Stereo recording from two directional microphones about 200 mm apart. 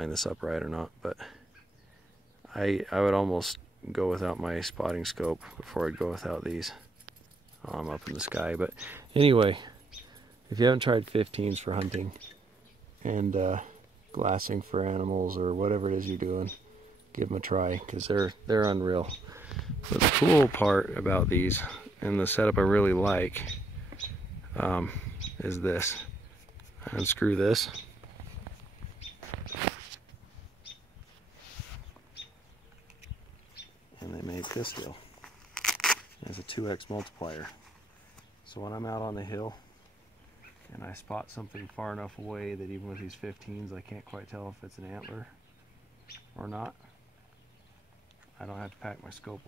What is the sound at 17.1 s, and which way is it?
Speech, 40° right (ahead or behind).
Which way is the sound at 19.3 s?
5° right (ahead or behind).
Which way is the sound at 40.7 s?
10° left (ahead or behind).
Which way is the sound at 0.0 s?
Centre (ahead or behind).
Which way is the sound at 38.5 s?
20° left (ahead or behind).